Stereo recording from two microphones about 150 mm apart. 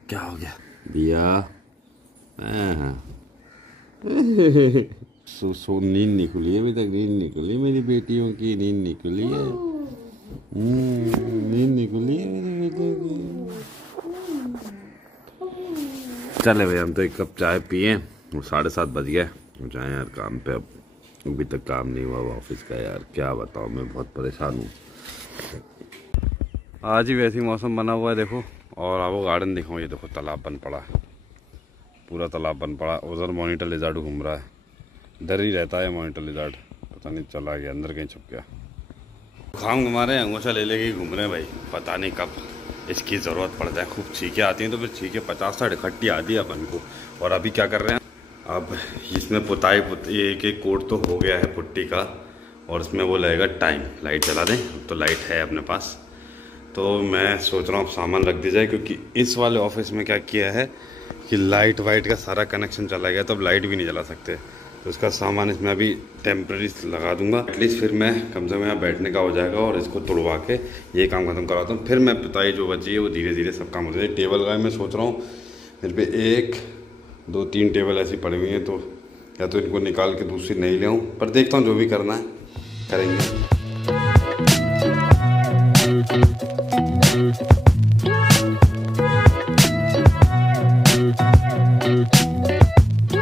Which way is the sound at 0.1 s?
10° left (ahead or behind).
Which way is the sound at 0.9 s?
65° right (ahead or behind).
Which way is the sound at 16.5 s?
5° left (ahead or behind).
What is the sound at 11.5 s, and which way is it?
Speech, 55° right (ahead or behind).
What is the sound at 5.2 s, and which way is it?
Speech, 60° right (ahead or behind).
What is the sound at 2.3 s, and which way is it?
Speech, 55° right (ahead or behind).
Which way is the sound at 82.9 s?
Centre (ahead or behind).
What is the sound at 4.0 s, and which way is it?
Speech, 30° right (ahead or behind).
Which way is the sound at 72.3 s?
10° right (ahead or behind).